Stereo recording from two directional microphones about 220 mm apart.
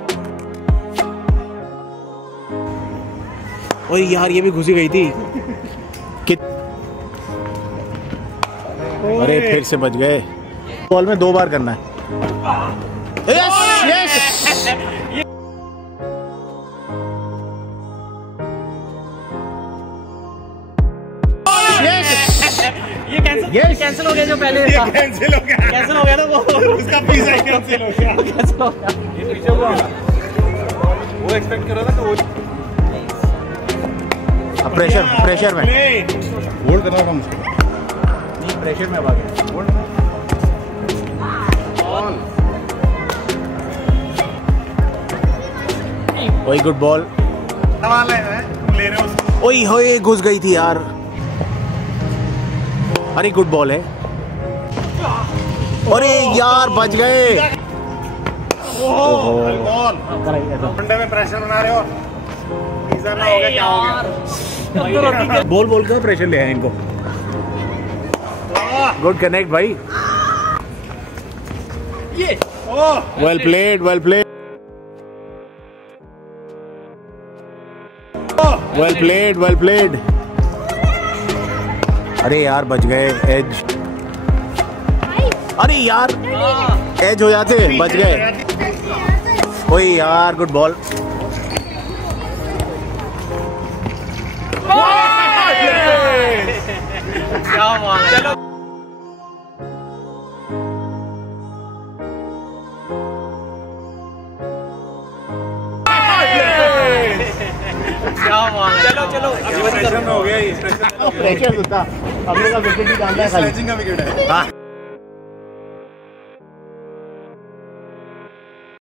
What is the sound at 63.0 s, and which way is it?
Speech, 10° left (ahead or behind).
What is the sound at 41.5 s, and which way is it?
Music, 5° left (ahead or behind).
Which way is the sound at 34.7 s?
15° left (ahead or behind).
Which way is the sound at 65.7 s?
45° left (ahead or behind).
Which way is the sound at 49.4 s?
20° left (ahead or behind).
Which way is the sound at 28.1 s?
30° right (ahead or behind).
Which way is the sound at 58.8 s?
25° left (ahead or behind).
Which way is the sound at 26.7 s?
40° left (ahead or behind).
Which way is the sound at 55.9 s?
15° left (ahead or behind).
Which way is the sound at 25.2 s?
45° left (ahead or behind).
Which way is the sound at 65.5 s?
30° left (ahead or behind).